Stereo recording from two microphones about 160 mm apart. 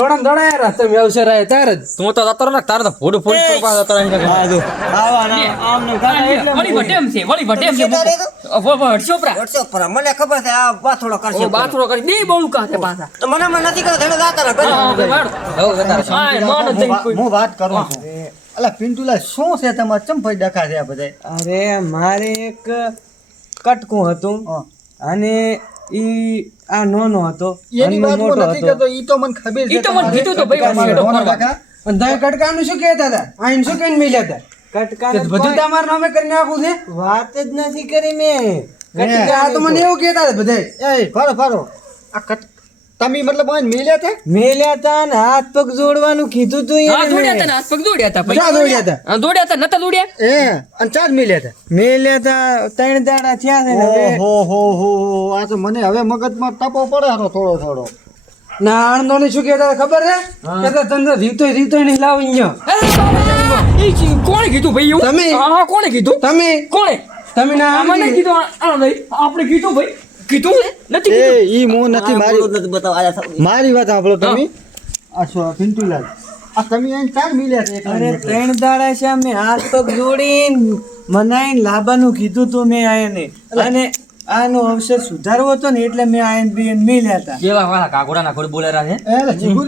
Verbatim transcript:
થોડા દડા યાર તમે અવસર આયા તારે તું તો જતો ને તારે તો ફોડું ફોડ કરવા જતો રહે હા જો આવા આમ ને કાકા એટલે વળી વટેમ છે વળી વટેમ છે ઓ વોટ્સએપ વોટ્સએપ પર મને ખબર છે આ બાથોડો કરશે બાથોડો કરી દે બહુ કાતે પાછા તો મને મને નથી કહો ધડે જાતા રહે હવે જતા રહે મોન દઈ હું વાત કરું છું અલા પિન્ટુલા શું છે તમાર ચંપઈ ડખા છે આ બધાય અરે મારે એક કટકું હતું અને ઈ આ નોનો હતો એની વાત મો નથી કરતો ઈ તો મને ખબર છે ઈ તો મને કીધું તો ભાઈ નોનો કાકા અને દા કટકાનું શું કહેતા હતા આઈન શું કહીને મેલ્યા હતા કટકા બધું તમાર નામે કરીને આખું છે વાત જ નથી કરી મે કટકા તો મને એવું કહેતા હતા બધાય એ ફરો ફરો આ કટ તમે મતલબ આઈન મેલ્યા હતા મેલ્યા હતા ને હાથ પગ જોડવાનું કીધું તો એને હા જોડ્યા હતા હાથ પગ જોડ્યા હતા ભાઈ જોડ્યા હતા હા જોડ્યા હતા નતા જોડ્યા એ અને ચાર મેલ્યા હતા મેલ્યા હતા ત્રણ દાડા થયા છે હવે હો હો હો આ તો મને હવે મગજમાં ટપો પડે હરો થોડો થોડો ના આણંદોને શું કહેતા ખબર છે કે તને રીતો રીતો નહીં લાવ અહીંયા એ કોણે કીધું ભાઈ એવું તમે હા કોણે કીધું તમે કોણે તમે ના મને કીધું આ ભાઈ આપણે કીધું ભાઈ કીધું નથી એ ઈ મો નથી મારી નથી બતાવ આયા મારી વાત સાંભળો તમે આ છો પિન્ટુલાલ આ તમે અહીં ચાર મિલ્યા છે અરે ત્રણ દાડા છે મે હાથ પગ જોડીને મનાઈને લાબાનું કીધું તો મે આયાને અને આનો અવસર સુધારવો હતો ને એટલે મે આયન બી મિલ્યા હતા કેવા વાળા કાગોડાના ખોડ બોલેરા છે એ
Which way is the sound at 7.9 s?
15° left (ahead or behind).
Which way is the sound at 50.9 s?
90° left.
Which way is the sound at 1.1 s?
35° right (ahead or behind).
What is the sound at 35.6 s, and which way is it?
A man's voice, 5° right (ahead or behind).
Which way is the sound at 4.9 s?
20° left (ahead or behind).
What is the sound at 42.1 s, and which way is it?
Speech, 5° left (ahead or behind).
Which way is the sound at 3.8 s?
5° right (ahead or behind).